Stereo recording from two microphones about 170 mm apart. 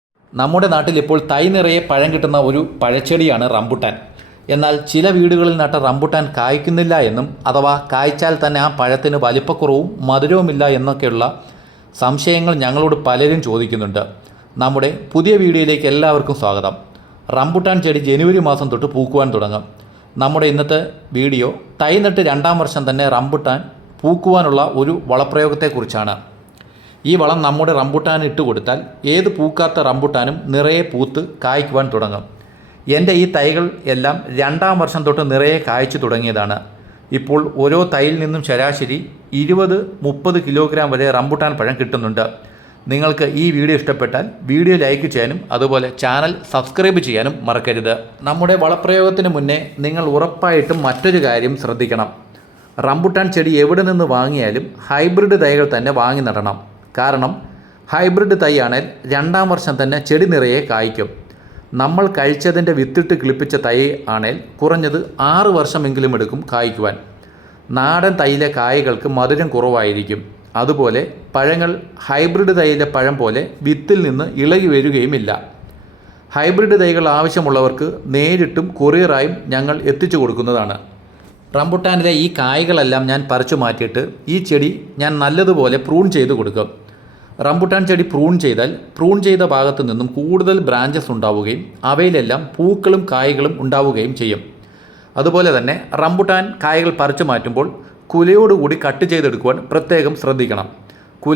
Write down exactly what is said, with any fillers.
നമ്മുടെ നാട്ടിൽ ഇപ്പോൾ തൈ നിറയെ പഴം കിട്ടുന്ന ഒരു പഴച്ചെടിയാണ് റംബുട്ടാൻ. എന്നാൽ ചില വീടുകളിൽ നട്ട റംബുട്ടാൻ കായ്ക്കുന്നില്ല എന്നും അഥവാ കായ്ച്ചാൽ തന്നെ ആ പഴത്തിന് വലിപ്പക്കുറവും മധുരവുമില്ല എന്നൊക്കെയുള്ള സംശയങ്ങൾ ഞങ്ങളോട് പലരും ചോദിക്കുന്നുണ്ട്. നമ്മുടെ പുതിയ വീഡിയോയിലേക്ക് എല്ലാവർക്കും സ്വാഗതം. റംബുട്ടാൻ ചെടി ജനുവരി മാസം തൊട്ട് പൂക്കുവാൻ തുടങ്ങും. നമ്മുടെ ഇന്നത്തെ വീഡിയോ തൈ നട്ട് രണ്ടാം വർഷം തന്നെ റംബുട്ടാൻ പൂക്കുവാനുള്ള ഒരു വളപ്രയോഗത്തെക്കുറിച്ചാണ്. ഈ വളം നമ്മുടെ റംബുട്ടാൻ ഇട്ട് കൊടുത്താൽ ഏത് പൂക്കാത്ത റംബുട്ടാനും നിറയെ പൂത്ത് കായ്ക്കുവാൻ തുടങ്ങും. എൻ്റെ ഈ തൈകൾ എല്ലാം രണ്ടാം വർഷം തൊട്ട് നിറയെ കായ്ച്ചു തുടങ്ങിയതാണ്. ഇപ്പോൾ ഓരോ തൈയിൽ നിന്നും ശരാശരി ഇരുപത് മുപ്പത് കിലോഗ്രാം വരെ റംബുട്ടാൻ പഴം കിട്ടുന്നുണ്ട്. നിങ്ങൾക്ക് ഈ വീഡിയോ ഇഷ്ടപ്പെട്ടാൽ വീഡിയോ ലൈക്ക് ചെയ്യാനും അതുപോലെ ചാനൽ സബ്സ്ക്രൈബ് ചെയ്യാനും മറക്കരുത്. നമ്മുടെ വളപ്രയോഗത്തിന് മുന്നേ നിങ്ങൾ ഉറപ്പായിട്ടും മറ്റൊരു കാര്യം ശ്രദ്ധിക്കണം. റംബുട്ടാൻ ചെടി എവിടെ നിന്ന് വാങ്ങിയാലും ഹൈബ്രിഡ് തൈകൾ തന്നെ വാങ്ങി നടണം. കാരണം ഹൈബ്രിഡ് തൈയാണെങ്കിൽ രണ്ടാം വർഷം തന്നെ ചെടി നിറയെ കായ്ക്കും. നമ്മൾ കഴിച്ചതിൻ്റെ വിത്തിട്ട് കിളിപ്പിച്ച തൈ ആണെങ്കിൽ കുറഞ്ഞത് ആറ് വർഷമെങ്കിലും എടുക്കും കായ്ക്കുവാൻ. നാടൻ തൈയിലെ കായകൾക്ക് മധുരം കുറവായിരിക്കും. അതുപോലെ പഴങ്ങൾ ഹൈബ്രിഡ് തൈയിലെ പഴം പോലെ വിത്തിൽ നിന്ന് ഇളകി വരികയുമില്ല. ഹൈബ്രിഡ് തൈകൾ ആവശ്യമുള്ളവർക്ക് നേരിട്ടും കൊറിയറായും ഞങ്ങൾ എത്തിച്ചു കൊടുക്കുന്നതാണ്. റംബുട്ടാനിലെ ഈ കായ്കളെല്ലാം ഞാൻ പറിച്ചു മാറ്റിയിട്ട് ഈ ചെടി ഞാൻ നല്ലതുപോലെ പ്രൂൺ ചെയ്ത് കൊടുക്കും. റംബുട്ടാൻ ചെടി പ്രൂൺ ചെയ്താൽ പ്രൂൺ ചെയ്ത ഭാഗത്തു നിന്നും കൂടുതൽ ബ്രാഞ്ചസ് ഉണ്ടാവുകയും അവയിലെല്ലാം പൂക്കളും കായ്കളും ഉണ്ടാവുകയും ചെയ്യും. അതുപോലെ തന്നെ റംബുട്ടാൻ കായ്കൾ പറിച്ചു മാറ്റുമ്പോൾ കുലയോടുകൂടി കട്ട് ചെയ്തെടുക്കുവാൻ പ്രത്യേകം ശ്രദ്ധിക്കണം.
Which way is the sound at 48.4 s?
30° right (ahead or behind).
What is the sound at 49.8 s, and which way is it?
A man's voice, 20° right (ahead or behind).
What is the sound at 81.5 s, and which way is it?
A man's voice, 30° right (ahead or behind).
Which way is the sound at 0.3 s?
20° right (ahead or behind).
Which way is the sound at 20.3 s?
30° right (ahead or behind).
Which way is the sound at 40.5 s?
15° right (ahead or behind).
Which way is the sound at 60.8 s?
20° right (ahead or behind).